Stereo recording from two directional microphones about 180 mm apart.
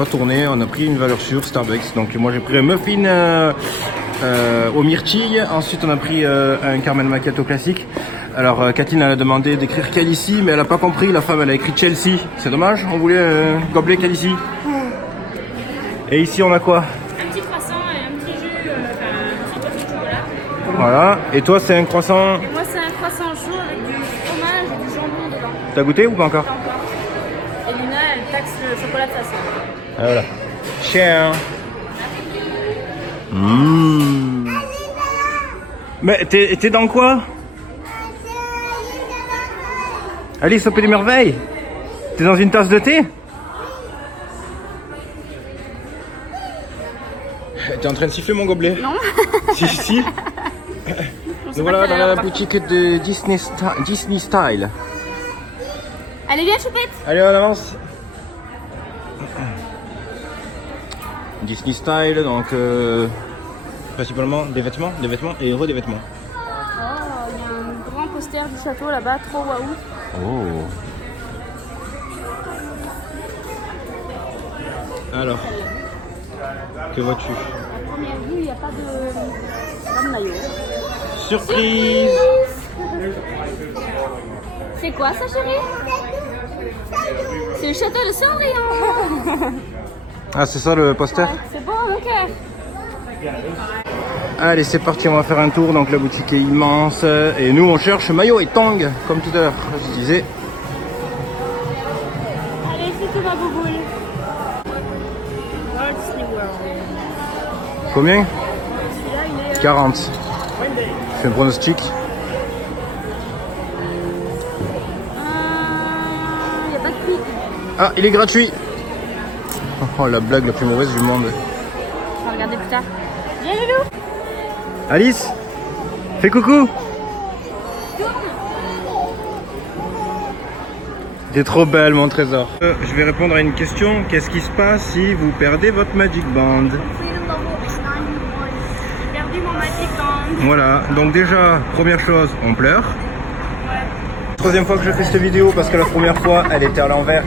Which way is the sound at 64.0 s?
35° left (ahead or behind).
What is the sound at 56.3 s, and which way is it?
Speech, 25° left (ahead or behind).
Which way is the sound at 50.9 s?
35° left (ahead or behind).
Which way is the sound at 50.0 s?
15° left (ahead or behind).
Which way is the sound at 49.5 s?
40° left (ahead or behind).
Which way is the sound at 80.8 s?
35° left (ahead or behind).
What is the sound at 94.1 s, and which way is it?
Speech, 20° left (ahead or behind).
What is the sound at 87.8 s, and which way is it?
A woman's voice, 30° left (ahead or behind).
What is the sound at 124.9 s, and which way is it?
Speech, 10° left (ahead or behind).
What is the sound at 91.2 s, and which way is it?
A woman's voice, 20° left (ahead or behind).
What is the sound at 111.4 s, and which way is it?
A man's voice, 20° left (ahead or behind).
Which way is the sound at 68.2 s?
25° left (ahead or behind).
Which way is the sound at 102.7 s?
35° left (ahead or behind).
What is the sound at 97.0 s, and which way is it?
A woman's voice, 15° left (ahead or behind).